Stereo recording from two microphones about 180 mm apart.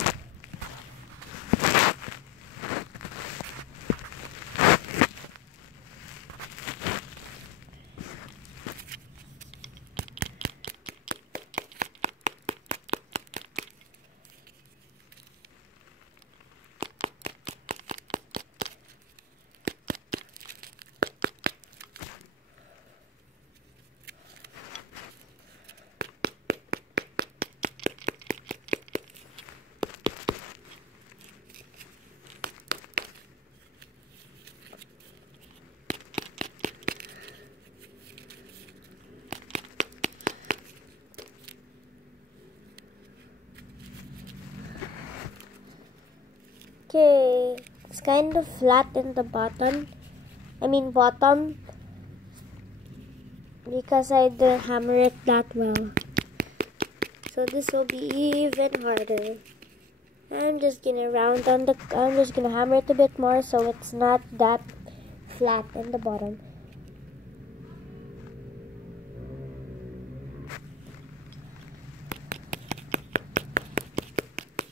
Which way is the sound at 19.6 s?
55° right (ahead or behind).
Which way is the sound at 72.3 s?
45° right (ahead or behind).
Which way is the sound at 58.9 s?
50° right (ahead or behind).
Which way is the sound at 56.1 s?
60° right (ahead or behind).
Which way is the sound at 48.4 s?
25° right (ahead or behind).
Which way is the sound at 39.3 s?
40° right (ahead or behind).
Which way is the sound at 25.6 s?
60° right (ahead or behind).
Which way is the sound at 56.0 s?
50° right (ahead or behind).